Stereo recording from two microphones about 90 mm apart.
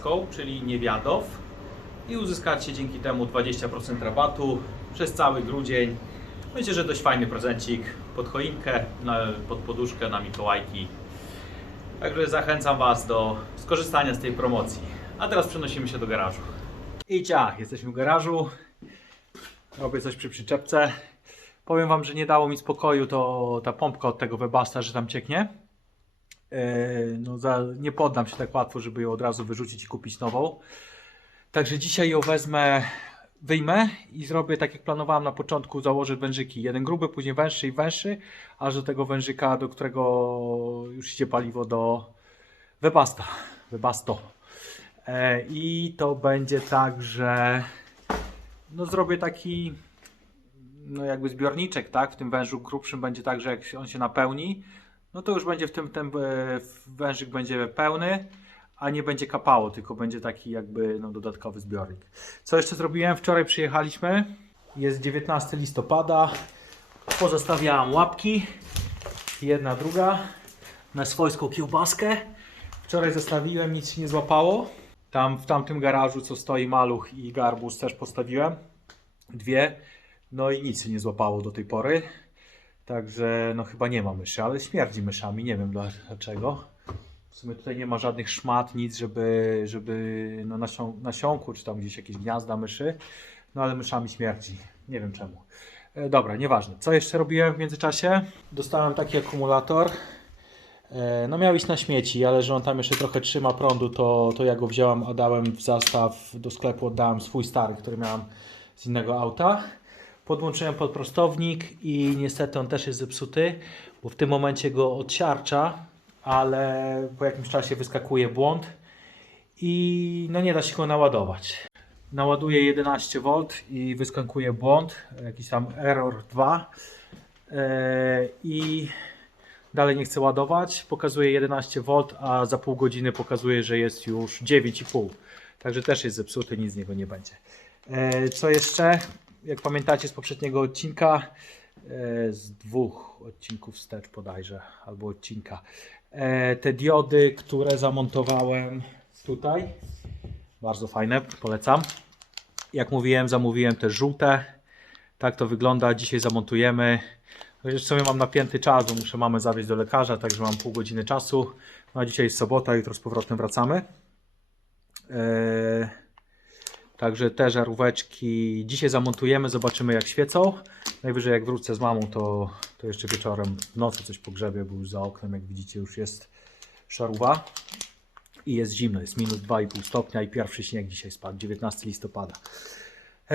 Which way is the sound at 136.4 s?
25° right (ahead or behind).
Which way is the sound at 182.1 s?
35° right (ahead or behind).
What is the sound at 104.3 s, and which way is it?
Speech, 90° right.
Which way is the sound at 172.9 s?
25° right (ahead or behind).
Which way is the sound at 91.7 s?
15° right (ahead or behind).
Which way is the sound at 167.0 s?
10° right (ahead or behind).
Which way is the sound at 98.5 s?
40° right (ahead or behind).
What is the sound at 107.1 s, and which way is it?
Speech, 90° right.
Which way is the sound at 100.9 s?
60° right (ahead or behind).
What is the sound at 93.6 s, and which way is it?
Speech, 30° right (ahead or behind).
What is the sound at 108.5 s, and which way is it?
Speech, 75° right (ahead or behind).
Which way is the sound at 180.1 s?
15° right (ahead or behind).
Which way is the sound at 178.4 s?
20° right (ahead or behind).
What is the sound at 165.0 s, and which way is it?
Speech, 30° right (ahead or behind).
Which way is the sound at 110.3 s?
25° right (ahead or behind).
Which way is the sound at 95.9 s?
15° right (ahead or behind).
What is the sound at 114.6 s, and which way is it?
Speech, 10° right (ahead or behind).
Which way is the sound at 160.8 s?
10° right (ahead or behind).